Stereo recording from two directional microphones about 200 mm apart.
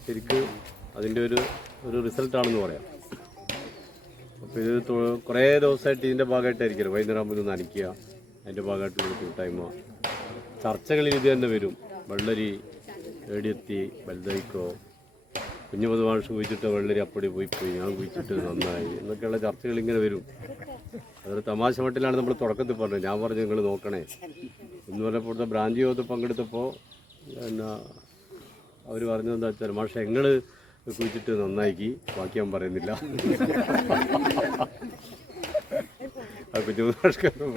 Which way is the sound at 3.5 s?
40° right (ahead or behind).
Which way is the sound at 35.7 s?
5° left (ahead or behind).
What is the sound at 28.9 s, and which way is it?
Speech, centre (ahead or behind).